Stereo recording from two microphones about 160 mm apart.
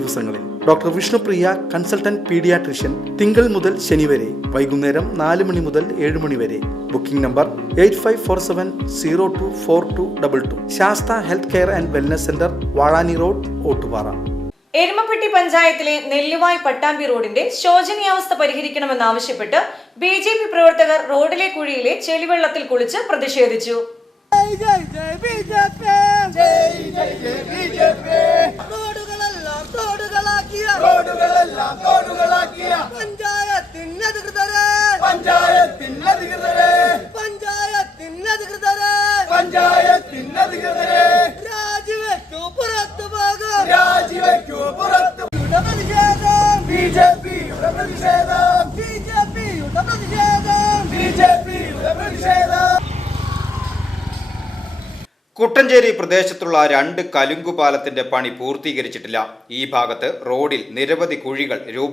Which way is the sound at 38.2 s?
5° left (ahead or behind).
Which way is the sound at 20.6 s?
Centre (ahead or behind).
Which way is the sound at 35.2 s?
20° left (ahead or behind).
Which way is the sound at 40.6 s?
10° left (ahead or behind).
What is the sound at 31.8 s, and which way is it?
Crowd, 25° left (ahead or behind).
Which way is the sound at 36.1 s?
10° left (ahead or behind).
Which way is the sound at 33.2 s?
Centre (ahead or behind).